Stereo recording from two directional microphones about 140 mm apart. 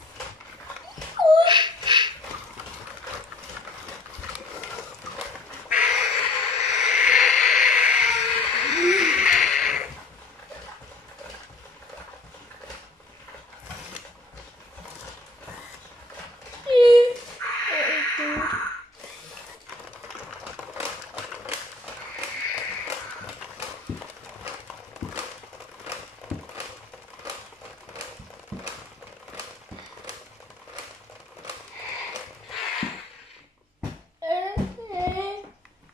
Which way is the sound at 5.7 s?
5° right (ahead or behind).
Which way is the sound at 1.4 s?
30° right (ahead or behind).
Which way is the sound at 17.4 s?
20° left (ahead or behind).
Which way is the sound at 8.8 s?
5° right (ahead or behind).